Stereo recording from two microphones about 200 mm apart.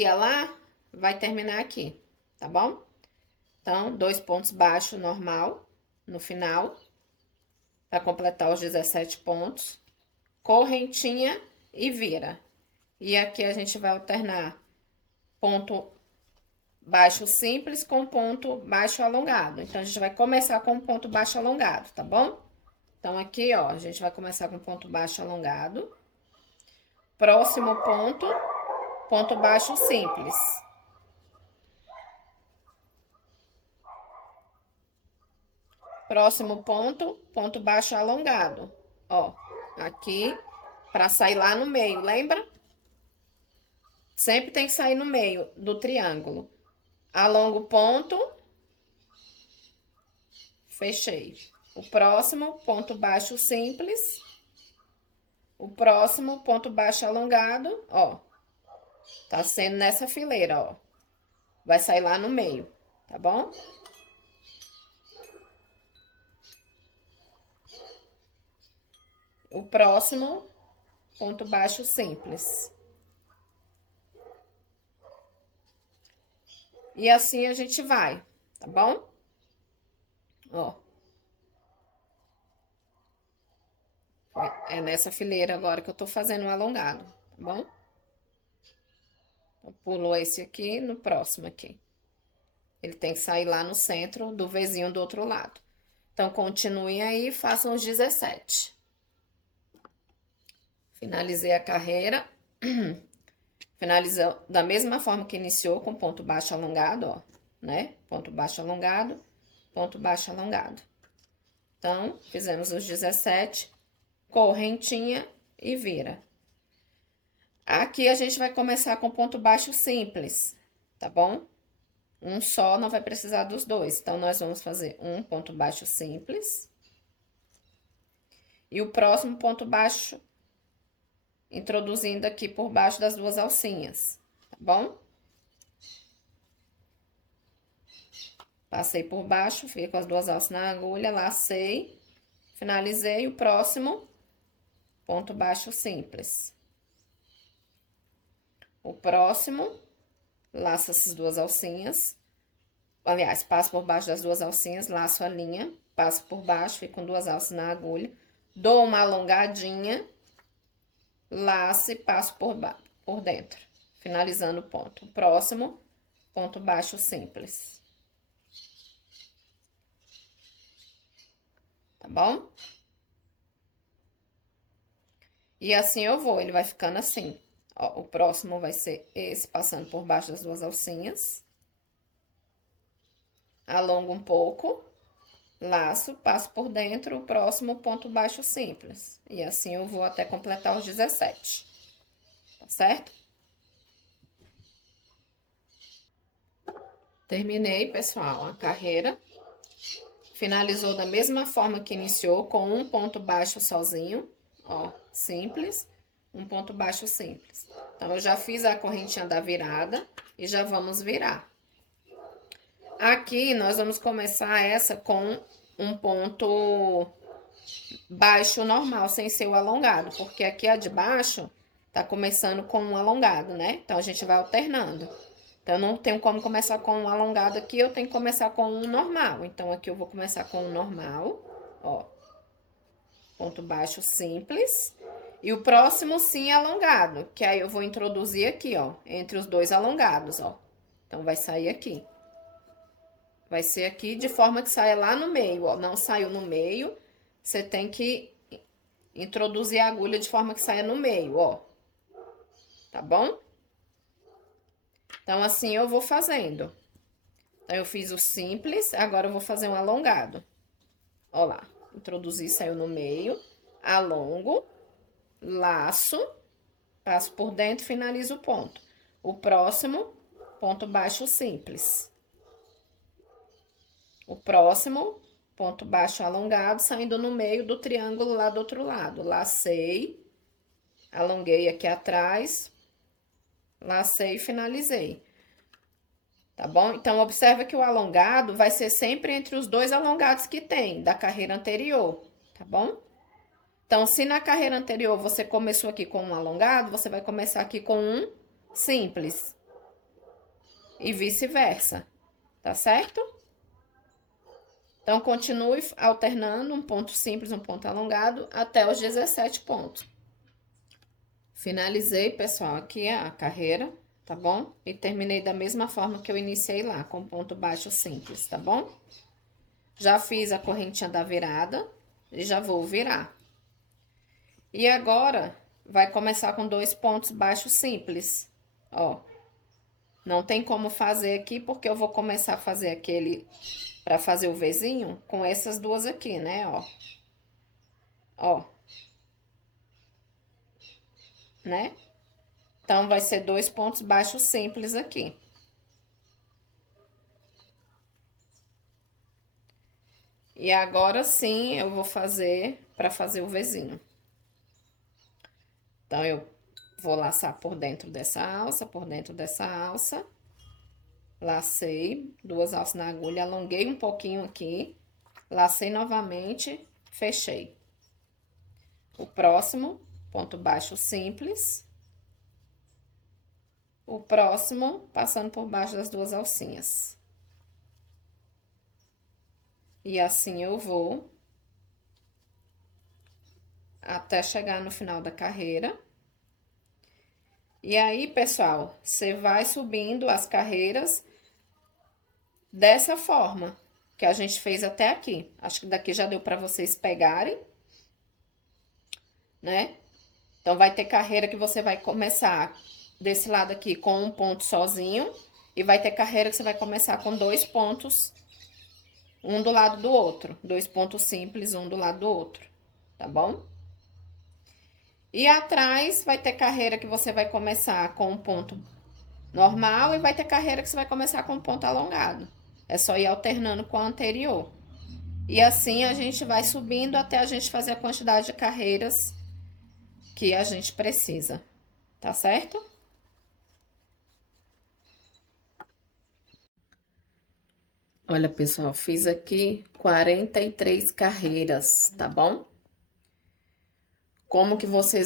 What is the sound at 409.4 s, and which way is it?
A woman's voice, 40° left (ahead or behind).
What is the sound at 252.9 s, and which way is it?
Speech, 50° left (ahead or behind).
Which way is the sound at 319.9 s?
40° left (ahead or behind).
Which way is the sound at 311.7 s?
45° left (ahead or behind).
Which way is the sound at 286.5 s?
45° left (ahead or behind).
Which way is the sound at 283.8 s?
45° left (ahead or behind).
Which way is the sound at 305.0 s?
40° left (ahead or behind).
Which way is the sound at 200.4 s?
45° left (ahead or behind).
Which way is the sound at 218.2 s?
45° left (ahead or behind).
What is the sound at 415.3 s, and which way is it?
A woman's voice, 40° left (ahead or behind).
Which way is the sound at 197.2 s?
50° left (ahead or behind).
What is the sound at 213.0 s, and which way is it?
A woman's voice, 45° left (ahead or behind).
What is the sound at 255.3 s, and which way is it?
Speech, 45° left (ahead or behind).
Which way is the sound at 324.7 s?
40° left (ahead or behind).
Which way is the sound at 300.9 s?
40° left (ahead or behind).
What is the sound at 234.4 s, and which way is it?
Speech, 45° left (ahead or behind).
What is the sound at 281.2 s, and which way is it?
Speech, 45° left (ahead or behind).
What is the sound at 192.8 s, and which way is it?
A woman's voice, 45° left (ahead or behind).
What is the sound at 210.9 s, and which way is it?
A woman's voice, 45° left (ahead or behind).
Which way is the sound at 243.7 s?
45° left (ahead or behind).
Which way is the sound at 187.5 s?
45° left (ahead or behind).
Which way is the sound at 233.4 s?
50° left (ahead or behind).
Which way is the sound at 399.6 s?
40° left (ahead or behind).